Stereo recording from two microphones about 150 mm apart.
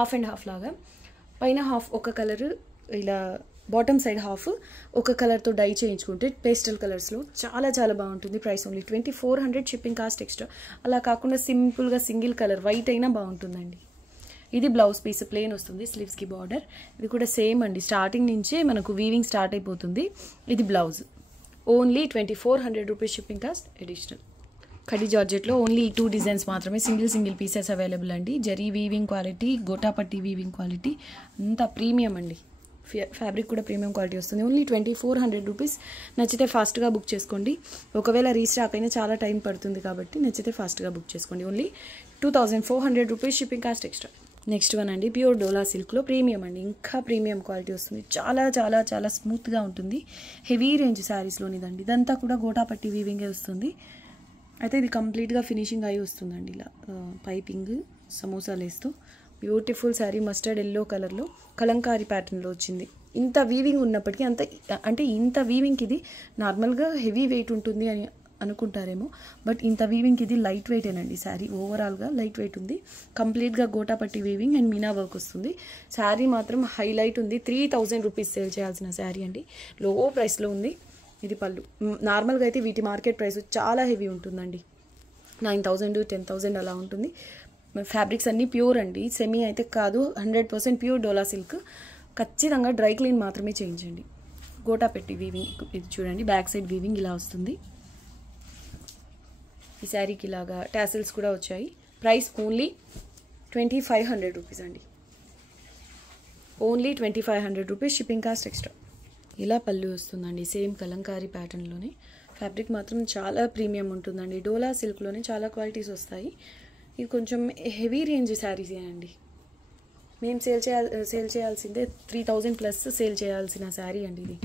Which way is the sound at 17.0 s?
15° right (ahead or behind).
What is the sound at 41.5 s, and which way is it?
Speech, 10° right (ahead or behind).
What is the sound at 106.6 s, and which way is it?
A woman's voice, 10° right (ahead or behind).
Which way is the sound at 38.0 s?
15° right (ahead or behind).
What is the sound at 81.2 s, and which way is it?
A woman's voice, 15° right (ahead or behind).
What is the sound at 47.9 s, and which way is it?
Speech, 10° right (ahead or behind).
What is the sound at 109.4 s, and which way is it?
Speech, 5° right (ahead or behind).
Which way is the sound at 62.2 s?
15° right (ahead or behind).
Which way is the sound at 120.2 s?
20° right (ahead or behind).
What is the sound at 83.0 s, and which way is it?
Speech, 20° right (ahead or behind).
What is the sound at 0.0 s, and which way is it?
Speech, 10° right (ahead or behind).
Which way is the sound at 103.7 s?
20° right (ahead or behind).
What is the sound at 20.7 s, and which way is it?
Speech, 10° right (ahead or behind).